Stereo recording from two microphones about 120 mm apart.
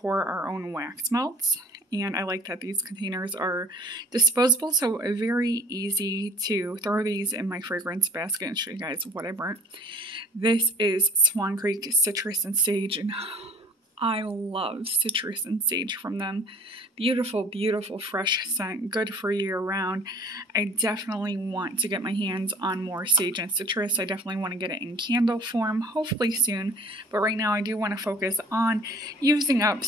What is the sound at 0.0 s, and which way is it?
Speech, 25° right (ahead or behind).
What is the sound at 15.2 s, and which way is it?
Speech, 35° right (ahead or behind).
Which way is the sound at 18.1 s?
35° right (ahead or behind).